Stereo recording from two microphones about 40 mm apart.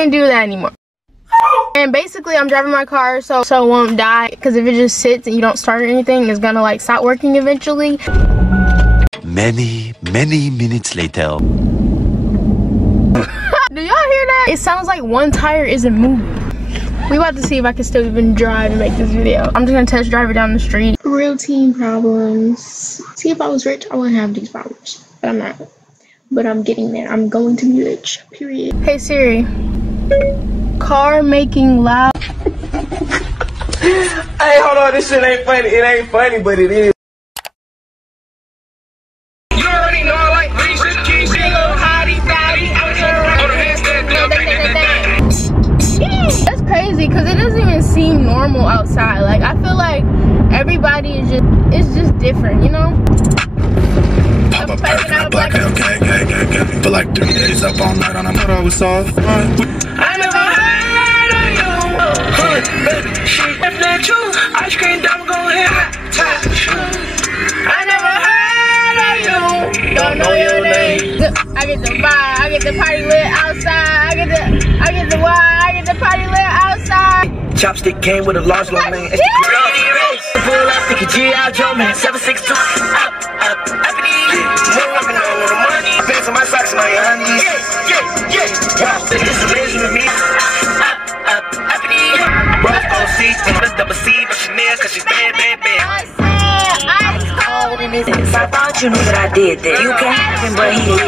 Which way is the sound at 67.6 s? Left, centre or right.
Centre.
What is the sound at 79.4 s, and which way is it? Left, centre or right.
Music, centre.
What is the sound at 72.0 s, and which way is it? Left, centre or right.
Vehicle, centre.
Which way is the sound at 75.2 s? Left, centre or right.
Centre.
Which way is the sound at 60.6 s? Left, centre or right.
Centre.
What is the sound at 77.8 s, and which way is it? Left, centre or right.
Speech, centre.